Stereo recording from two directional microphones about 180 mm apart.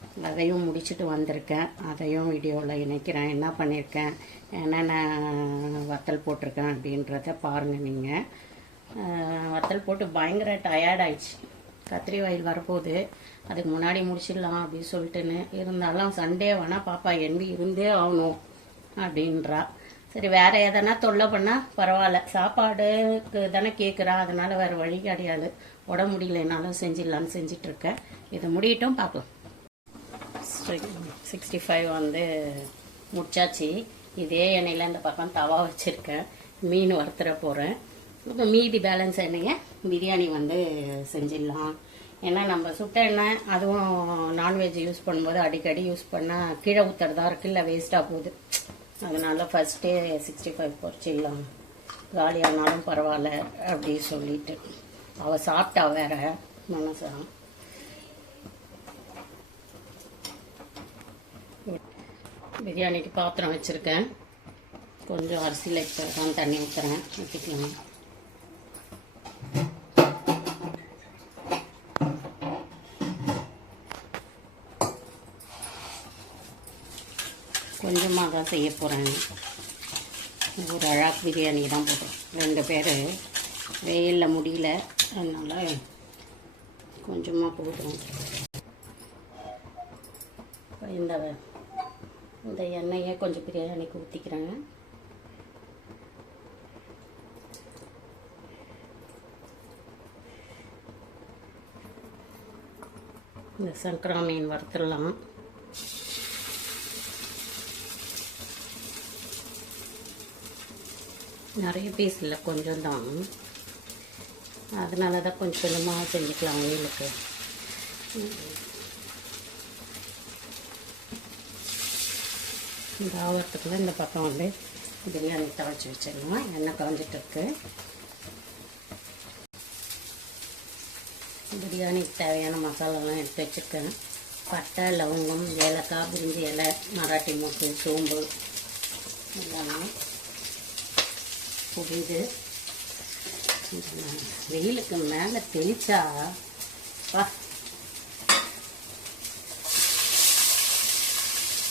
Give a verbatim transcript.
அதையும் முடிச்சுட்டு வந்திருக்கேன். அதையும் வீடியோவில் இணைக்கிறேன். என்ன பண்ணியிருக்கேன், என்னென்ன வத்தல் போட்டிருக்கேன் அப்படின்றத பாருங்கள் நீங்கள். வத்தல் போட்டு பயங்கர டயர்ட் ஆயிடுச்சு. கத்திரி வயல் வரப்போகுது, அதுக்கு முன்னாடி முடிச்சிடலாம் அப்படின்னு சொல்லிட்டுன்னு. இருந்தாலும் சண்டே வேணால் பாப்பா எண்ணி இருந்தே ஆகணும் அப்படின்றா. சரி, வேறு எதனா தொல்லை பண்ணால் பரவாயில்ல, சாப்பாடுக்கு தானே கேட்குறா, அதனால் வேறு வழி கிடையாது. உடம்பு முடியலனாலும் செஞ்சிடலான்னு செஞ்சிட்ருக்கேன். இதை முடியட்டும், பார்க்கலாம். சிக்ஸ்டி ஃபைவ் வந்து முடிச்சாச்சு. இதே எண்ணெயில் இந்த பக்கம் தவா வச்சுருக்கேன், மீன் வறுத்துற போகிறேன். இப்போ மீதி பேலன்ஸ் எண்ணெயை பிரியாணி வந்து செஞ்சிடலாம். ஏன்னா நம்ம சுட்ட எண்ணெய் அதுவும் நான்வெஜ் யூஸ் பண்ணும்போது அடிக்கடி யூஸ் பண்ணால் கீழே ஊற்றுறதா இருக்குது, இல்லை வேஸ்ட்டாக போகுது. அதனால் ஃபஸ்ட்டே சிக்ஸ்டி ஃபைவ் பொரிச்சிடலாம், காலியானாலும் பரவாயில்ல அப்படி சொல்லிட்டு. அவள் சாப்பிட்டா வேற மனசா. பிரியாணிக்கு பாத்திரம் வச்சுருக்கேன். கொஞ்சம் அரிசியில் வச்சுருக்கேன், தண்ணி ஊற்றுறேன், ஊற்றிக்கலாம். கொஞ்சமாக தான் செய்ய போகிறேன். ஒரு அழாக் பிரியாணி தான் போட்டோம். ரெண்டு பேர் வெயிலில் முடியல, அதனால் கொஞ்சமாக போட்டுறோம். இந்த இந்த எண்ணெயை கொஞ்சம் பிரியாணிக்கு ஊற்றிக்கிறேன். இந்த சங்கரா மீன் வறுத்துடலாம். நிறைய பீஸ் இல்லை, கொஞ்சம் தான், அதனால தான் கொஞ்சம் கொஞ்சமாக செஞ்சுக்கலாம் வெயிலுக்கு. இந்த ஆவரத்துக்குள்ள இந்த பக்கம் வந்து பிரியாணி தவச்சு வச்சிடலாம். எண்ணெய் காஞ்சிட்டு இருக்கு. பிரியாணிக்கு தேவையான மசாலாலாம் எடுத்து வச்சுருக்கேன். பட்டை, லவங்கம், ஏலக்காய், பிரிஞ்சி இலை, மராட்டி மொட்டு, சோம்பு இதெல்லாம் புரியுது. வெயிலுக்கு மேலே தெளிச்சா வா.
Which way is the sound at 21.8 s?
55° right (ahead or behind).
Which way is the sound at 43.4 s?
55° right (ahead or behind).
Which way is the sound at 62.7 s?
50° right (ahead or behind).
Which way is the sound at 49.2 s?
50° right (ahead or behind).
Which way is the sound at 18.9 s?
60° right (ahead or behind).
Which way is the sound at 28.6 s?
50° right (ahead or behind).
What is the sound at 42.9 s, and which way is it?
Speech, 50° right (ahead or behind).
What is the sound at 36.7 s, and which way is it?
A woman's voice, 60° right (ahead or behind).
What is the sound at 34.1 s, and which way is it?
Speech, 50° right (ahead or behind).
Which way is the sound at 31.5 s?
50° right (ahead or behind).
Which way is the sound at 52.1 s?
55° right (ahead or behind).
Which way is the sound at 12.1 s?
50° right (ahead or behind).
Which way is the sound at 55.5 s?
55° right (ahead or behind).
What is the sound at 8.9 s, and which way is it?
A woman's voice, 55° right (ahead or behind).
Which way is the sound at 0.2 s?
55° right (ahead or behind).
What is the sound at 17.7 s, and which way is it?
Speech, 50° right (ahead or behind).